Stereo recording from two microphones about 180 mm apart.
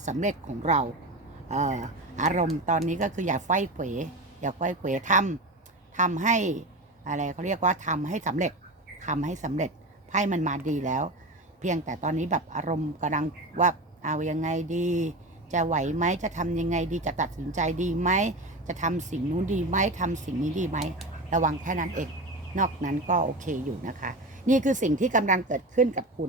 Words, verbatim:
สำเร็จของเราเอ่ออารมณ์ตอนนี้ก็คืออย่าไขว้เขวอย่าไขว้เขวทำทำให้อะไรเขาเรียกว่าทำให้สำเร็จทำให้สำเร็จไพ่มันมาดีแล้วเพียงแต่ตอนนี้แบบอารมณ์กำลังว่าเอายังไงดีจะไหวไหมจะทำยังไงดีจะตัดสินใจดีไหมจะทำสิ่งนู้นดีไหมทำสิ่งนี้ดีไหมระวังแค่นั้นเองนอกนั้นก็โอเคอยู่นะคะนี่คือสิ่งที่กำลังเกิดขึ้นกับคุณ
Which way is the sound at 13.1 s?
40° right (ahead or behind).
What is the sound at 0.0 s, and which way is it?
A woman's voice, 40° right (ahead or behind).